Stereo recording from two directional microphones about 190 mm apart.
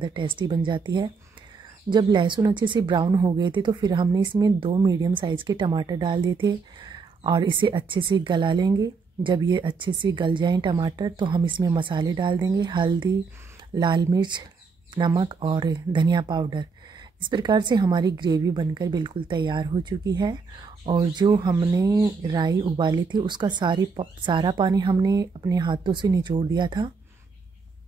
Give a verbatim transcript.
Tasty बन जाती है। जब लहसुन अच्छे से ब्राउन हो गए थे तो फिर हमने इसमें दो मीडियम साइज़ के टमाटर डाल दिए थे और इसे अच्छे से गला लेंगे। जब ये अच्छे से गल जाएं टमाटर तो हम इसमें मसाले डाल देंगे, हल्दी, लाल मिर्च, नमक और धनिया पाउडर। इस प्रकार से हमारी ग्रेवी बनकर बिल्कुल तैयार हो चुकी है। और जो हमने राई उबाली थी उसका सारी सारा पानी हमने अपने हाथों से निचोड़ दिया था।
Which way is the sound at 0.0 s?
25° right (ahead or behind).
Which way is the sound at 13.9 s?
20° right (ahead or behind).